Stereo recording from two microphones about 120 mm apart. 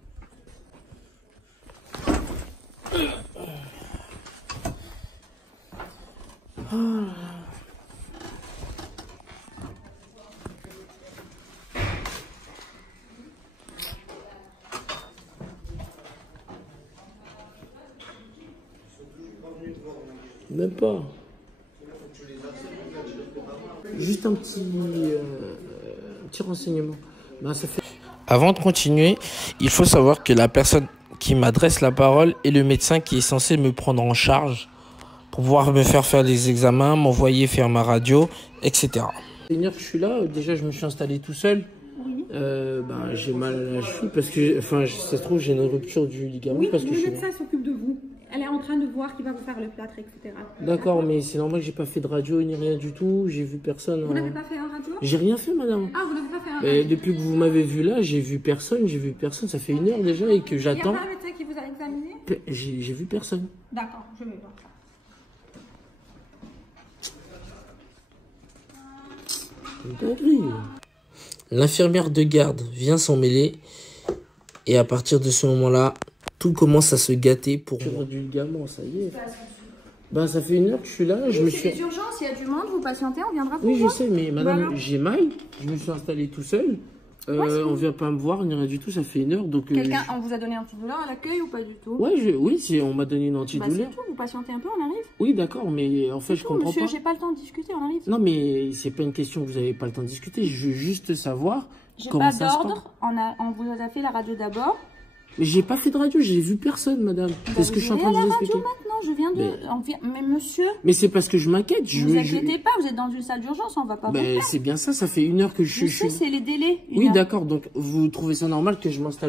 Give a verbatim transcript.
Même pas. Juste un petit, euh, un petit renseignement. Ben, ça fait... Avant de continuer, il faut savoir que la personne qui m'adresse la parole est le médecin qui est censé me prendre en charge pour pouvoir me faire faire les examens, m'envoyer faire ma radio, et cetera. Je suis là, déjà je me suis installé tout seul. Oui. Euh, ben, j'ai mal à la cheville parce que, enfin, ça se trouve, j'ai une rupture du ligament. Oui, parce que le médecin s'occupe de vous. Elle est en train de voir qui va vous faire le plâtre, et cetera. D'accord, mais c'est normal que j'ai pas fait de radio ni rien du tout. J'ai vu personne. Vous en... n'avez pas fait un radio? J'ai rien fait, madame. Ah, vous n'avez pas fait un radio? Depuis que vous m'avez vu là, j'ai vu personne. J'ai vu personne. Ça fait une heure déjà et que j'attends. Il n'y a pas un médecin qui vous a examiné? J'ai vu personne. D'accord, je vais voir. L'infirmière de garde vient s'en mêler et à partir de ce moment-là, tout commence à se gâter pour moi. Du ligament, ça y est. Ben, ça fait une heure que je suis là. Oui, je me suis... C'est des urgences, il y a du monde, vous patientez, on viendra vous voir. Oui, je sais, mais madame, voilà. J'ai mal. Je me suis installé tout seul. Euh, ouais, on vient pas me voir, ni rien du tout, ça fait une heure. Donc quelqu'un, euh, je... on vous a donné un antidouleur à l'accueil ou pas du tout? Ouais, je... oui, on m'a donné une antidouleur. Bah, c'est tout, vous patientez un peu, on arrive. Oui, d'accord, mais en fait, je tout, comprends monsieur, pas. Monsieur, j'ai pas le temps de discuter, on arrive. Non, mais c'est pas une question que vous avez pas le temps de discuter. Je veux juste savoir comment ça se passe. J'ai pas d'ordre. On a, on vous a fait la radio d'abord. Mais j'ai pas fait de radio, j'ai vu personne, madame. Bah, c'est ce que je suis en train de vous expliquer. Maintenant, je viens de. Mais, on vient... mais monsieur. Mais c'est parce que je m'inquiète. Je vous inquiétez je... pas, vous êtes dans une salle d'urgence, on va pas. Mais c'est bien ça, ça fait une heure que je suis. Je sais, c'est les délais. Oui, d'accord. Donc vous trouvez ça normal que je m'installe.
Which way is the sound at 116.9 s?
20° left (ahead or behind).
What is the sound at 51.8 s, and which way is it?
A man's voice, 20° left (ahead or behind).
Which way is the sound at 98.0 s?
15° left (ahead or behind).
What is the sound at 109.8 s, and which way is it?
A woman's voice, 40° left (ahead or behind).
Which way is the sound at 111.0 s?
15° left (ahead or behind).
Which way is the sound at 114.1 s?
25° left (ahead or behind).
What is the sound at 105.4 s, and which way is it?
Speech, 15° left (ahead or behind).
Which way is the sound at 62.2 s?
20° left (ahead or behind).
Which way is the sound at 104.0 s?
35° left (ahead or behind).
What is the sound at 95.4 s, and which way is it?
Speech, 10° left (ahead or behind).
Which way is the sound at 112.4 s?
35° left (ahead or behind).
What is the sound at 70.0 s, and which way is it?
Speech, 20° left (ahead or behind).